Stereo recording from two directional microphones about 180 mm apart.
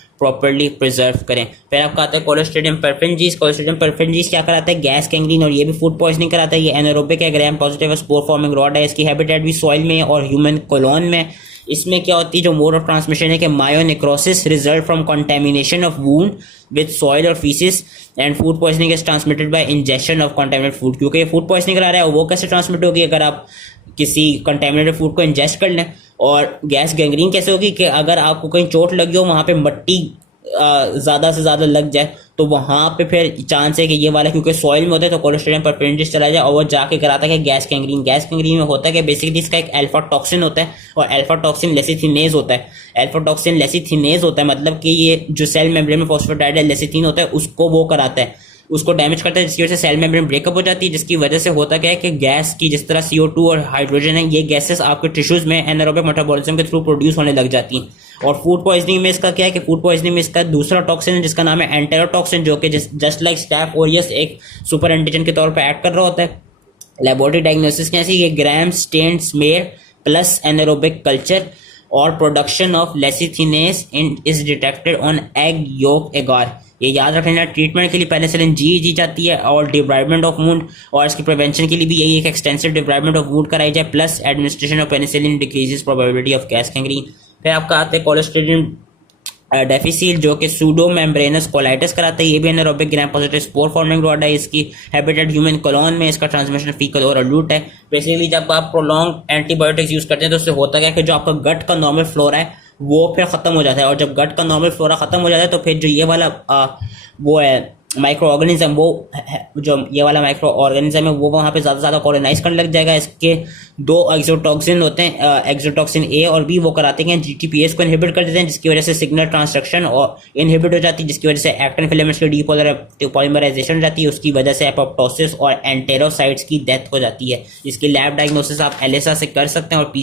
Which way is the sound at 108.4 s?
40° right (ahead or behind).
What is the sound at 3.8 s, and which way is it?
Speech, 40° right (ahead or behind).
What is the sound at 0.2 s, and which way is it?
Speech, 45° right (ahead or behind).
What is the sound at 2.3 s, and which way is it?
Speech, 5° right (ahead or behind).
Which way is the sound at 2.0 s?
25° right (ahead or behind).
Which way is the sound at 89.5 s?
45° right (ahead or behind).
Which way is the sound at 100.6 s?
25° right (ahead or behind).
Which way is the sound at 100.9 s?
45° right (ahead or behind).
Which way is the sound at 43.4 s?
45° right (ahead or behind).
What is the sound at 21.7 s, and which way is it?
A man's voice, 45° right (ahead or behind).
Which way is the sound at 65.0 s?
45° right (ahead or behind).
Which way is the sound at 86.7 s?
40° right (ahead or behind).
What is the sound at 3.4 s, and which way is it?
Speech, 15° right (ahead or behind).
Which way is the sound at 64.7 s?
45° right (ahead or behind).